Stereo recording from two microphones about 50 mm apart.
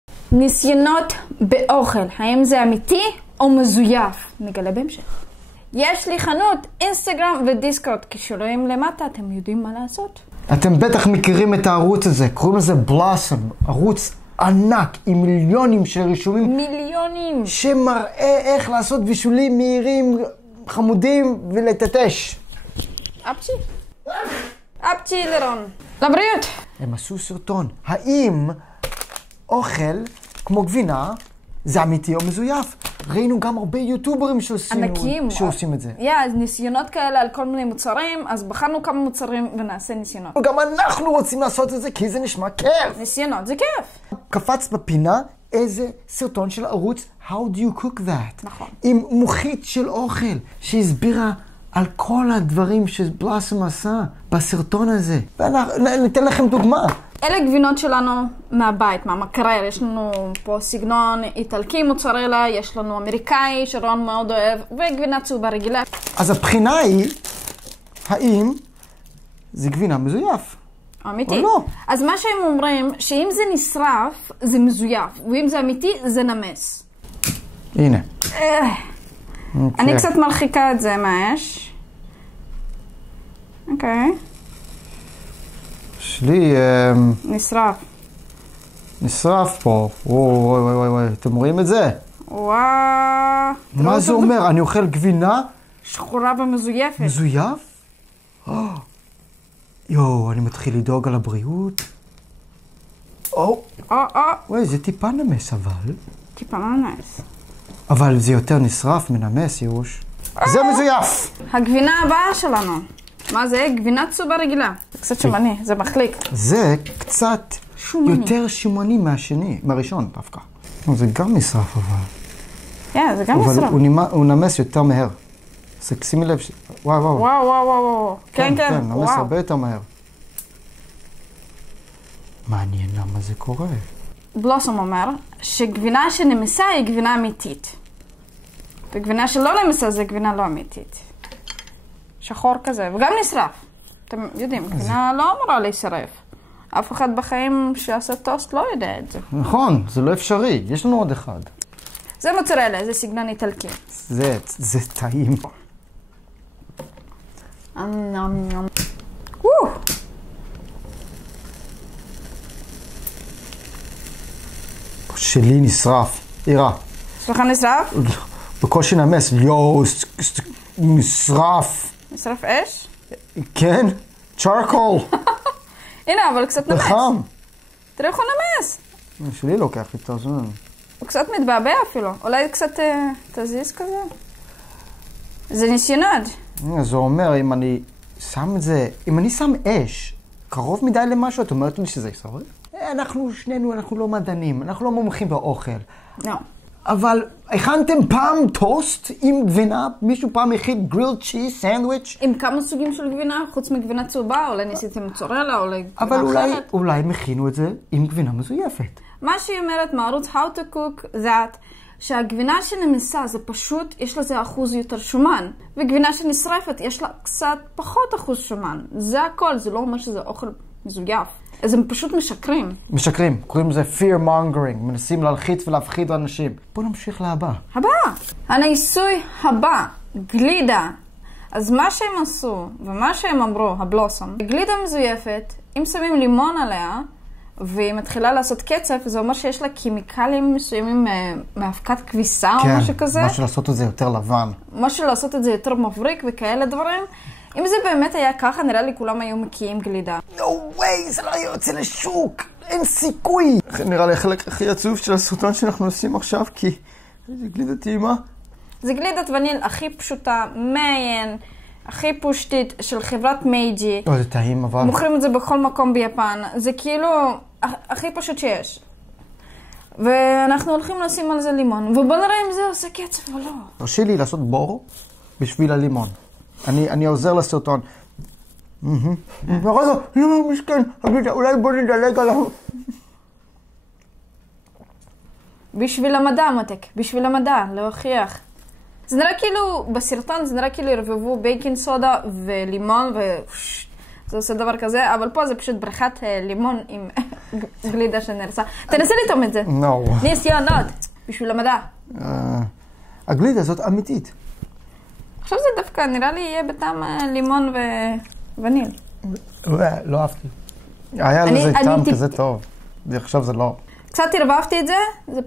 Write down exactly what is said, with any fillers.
ניסיונות באוכל, האם זה אמיתי או מזויף? נגלה בהמשך. יש לי חנות, אינסטגרם ודיסקורד, קישורים למטה, אתם יודעים מה לעשות. אתם בטח מכירים את הערוץ הזה, קוראים לזה בלוסום, ערוץ ענק עם מיליונים של רישומים. מיליונים. שמראה איך לעשות בישולים מהירים, חמודים ולטטש. אפצ'י. אפצ'י לירון. לבריאות. הם עשו סרטון. האם אוכל כמו גבינה זה אמיתי או מזויף? ראינו גם הרבה יוטוברים שעושים, שעושים את זה. יא, yeah, ניסיונות כאלה על כל מיני מוצרים, אז בחרנו כמה מוצרים ונעשה ניסיונות. גם אנחנו רוצים לעשות את זה כי זה נשמע כיף. ניסיונות, זה כיף. קפץ בפינה איזה סרטון של ערוץ How do you cook that? נכון. עם מוחית של אוכל, שהסבירה על כל הדברים שבלוסום עשה בסרטון הזה. וניתן לכם דוגמה. אלה גבינות שלנו מהבית, מהמקרר. יש לנו פה סגנון איטלקי מוצרלה, יש לנו אמריקאי שרון מאוד אוהב, וגבינה צהובה רגילה. אז הבחינה היא, האם זה גבינה מזויף? אמיתי. או לא? אז מה שהם אומרים, שאם זה נשרף, זה מזויף, ואם זה אמיתי, זה נמס. הנה. אני קצת מרחיקה את זה מהאש. אוקיי. שלי... נשרף. נשרף פה. וואי וואי וואי, אתם רואים את זה? וואו. מה זה אומר? אני אוכל גבינה? שחורה ומזויפת. מזויף? יואו, אני מתחיל לדאוג על הבריאות. או. או, או. וואי, זה טיפה נמס אבל. טיפה נמס. אבל זה יותר נשרף מנמס, ירוש. זה מזויף. הגבינה הבאה שלנו. מה זה? גבינה צהובה רגילה. זה קצת שומני, זה מחליק. זה קצת יותר שומני מהשני, מהראשון דווקא. זה גם נשרף אבל. כן, זה גם נשרף. אבל הוא נמס יותר מהר. שימי לב ש... וואו וואו. וואו וואו וואו. כן, כן. כן, נמס הרבה יותר מהר. מעניין למה זה קורה. בלוסום אומר שגבינה שנמסה היא גבינה אמיתית. וגבינה שלא נמסה זה גבינה לא אמיתית. שחור כזה, וגם נשרף. אתם יודעים, גבינה לא אמורה להישרף. אף אחד בחיים שעשה טוסט לא יודע את זה. נכון, זה לא אפשרי. יש לנו עוד אחד. זה מוצרלה, זה סגנון איטלקי. זה, זה טעים. אמ נם נם. וואו! שלי נשרף. עירה. שלך נשרף? בקושי נמס. יואו, נשרף. נשרף אש? כן, צ'רקול. הנה, אבל קצת נמס. בחם. תלכו נמס. שלי לוקח יותר זמן. הוא קצת מתבעבע אפילו. אולי קצת תזיז כזה. זה ניסיונות. זה אומר, אם אני שם את זה, אם אני שם אש קרוב מדי למשהו, את אומרת לי שזה ישרוד? אנחנו שנינו, אנחנו לא מדענים, אנחנו לא מומחים באוכל. לא. אבל הכנתם פעם טוסט עם גבינה? מישהו פעם הכין גרילד צ'יז סנדוויץ'? עם כמה סוגים של גבינה? חוץ מגבינה צהובה? אולי ניסיתם מוצרלה? אולי גבינה אחרת? אבל אולי, אולי מכינו את זה עם גבינה מזויפת. מה שהיא אומרת מערוץ How to Cook זה שהגבינה שנמסה זה פשוט, יש לזה אחוז יותר שומן. וגבינה שנשרפת יש לה קצת פחות אחוז שומן. זה הכל, זה לא אומר שזה אוכל מזויף. אז הם פשוט משקרים. משקרים, קוראים לזה fear mongering, מנסים להלחיץ ולהפחיד אנשים. בואו נמשיך להבא. הבא. הניסוי הבא, גלידה. אז מה שהם עשו, ומה שהם אמרו, הבלוסום, גלידה מזויפת, אם שמים לימון עליה, והיא מתחילה לעשות קצף, זה אומר שיש לה כימיקלים מסוימים מאבקת כביסה כן, או משהו כזה. כן, משהו לעשות את זה יותר לבן. משהו לעשות את זה יותר מבריק וכאלה דברים. אם זה באמת היה ככה, נראה לי כולם היו מקיאים גלידה. No way, זה לא יוצא לשוק, אין סיכוי. נראה לי החלק הכי עצוב של הסרטון שאנחנו עושים עכשיו, כי זה גלידה טעימה. זה גלידת וניל הכי פשוטה, מיין, הכי פושטית של חברת מייג'י. או, זה טעים אבל. מוכרים את זה בכל מקום ביפן. זה כאילו הכי פשוט שיש. ואנחנו הולכים לשים על זה לימון, ובוא נראה אם זה עושה קצף או לא. תרשי לי לעשות בור בשביל הלימון. אני, אני עוזר לסרטון. ורגע, לא משכן, אולי בוא נדלג עליו. בשביל המדע, מותק, בשביל המדע, להוכיח. זה נראה כאילו, בסרטון זה נראה כאילו הרבבו בייקינג סודה ולימון, וזה עושה דבר כזה, אבל פה זה פשוט בריכת לימון עם גלידה שנרסה. תנסה לטעום את זה. No. ניסיונות, בשביל המדע. הגלידה הזאת אמיתית. עכשיו זה דווקא נראה לי יהיה בטעם לימון ווניל. לא אהבתי. היה לזה טעם כזה טוב. עכשיו זה לא. קצת הרבבתי את זה, זה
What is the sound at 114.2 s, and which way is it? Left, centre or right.
Speech, left.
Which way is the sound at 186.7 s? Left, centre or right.
Centre.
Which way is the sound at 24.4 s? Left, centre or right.
Left.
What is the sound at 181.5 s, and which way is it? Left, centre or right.
Speech, left.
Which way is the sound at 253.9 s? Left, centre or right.
Left.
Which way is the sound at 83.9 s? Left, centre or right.
Left.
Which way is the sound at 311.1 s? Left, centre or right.
Left.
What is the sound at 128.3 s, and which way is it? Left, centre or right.
Speech, left.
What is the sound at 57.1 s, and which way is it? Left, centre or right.
A woman's voice, left.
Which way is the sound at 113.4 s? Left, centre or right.
Left.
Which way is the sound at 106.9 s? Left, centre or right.
Left.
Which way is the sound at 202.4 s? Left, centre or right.
Left.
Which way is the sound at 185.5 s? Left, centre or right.
Left.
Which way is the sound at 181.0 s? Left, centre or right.
Left.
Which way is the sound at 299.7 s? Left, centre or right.
Left.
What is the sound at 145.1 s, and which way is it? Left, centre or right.
Speech, centre.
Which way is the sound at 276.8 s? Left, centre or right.
Left.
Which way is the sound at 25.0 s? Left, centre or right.
Left.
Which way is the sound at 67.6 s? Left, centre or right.
Centre.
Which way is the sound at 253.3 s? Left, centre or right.
Centre.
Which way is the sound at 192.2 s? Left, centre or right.
Centre.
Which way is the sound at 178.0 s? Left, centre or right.
Left.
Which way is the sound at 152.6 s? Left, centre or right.
Left.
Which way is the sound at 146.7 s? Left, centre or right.
Left.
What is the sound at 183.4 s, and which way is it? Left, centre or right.
Speech, left.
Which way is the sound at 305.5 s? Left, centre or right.
Left.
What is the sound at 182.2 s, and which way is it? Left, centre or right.
Speech, left.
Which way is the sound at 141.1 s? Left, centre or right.
Centre.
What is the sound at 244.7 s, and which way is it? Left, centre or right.
A woman's voice, left.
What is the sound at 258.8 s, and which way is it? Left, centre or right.
Speech, left.